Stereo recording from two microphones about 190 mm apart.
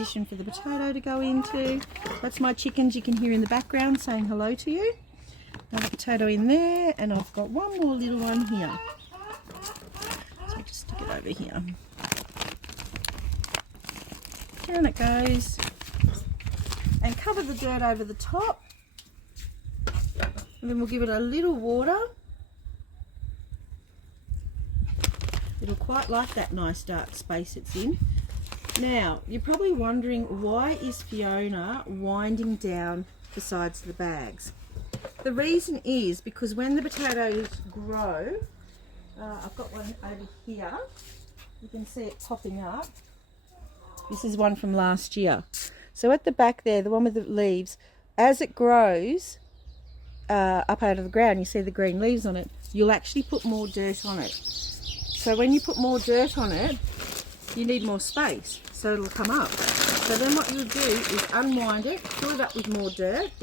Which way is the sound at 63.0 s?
15° right (ahead or behind).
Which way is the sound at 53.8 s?
10° right (ahead or behind).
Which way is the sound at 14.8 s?
50° right (ahead or behind).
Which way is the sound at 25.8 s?
35° right (ahead or behind).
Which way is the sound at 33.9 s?
15° right (ahead or behind).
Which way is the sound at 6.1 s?
50° right (ahead or behind).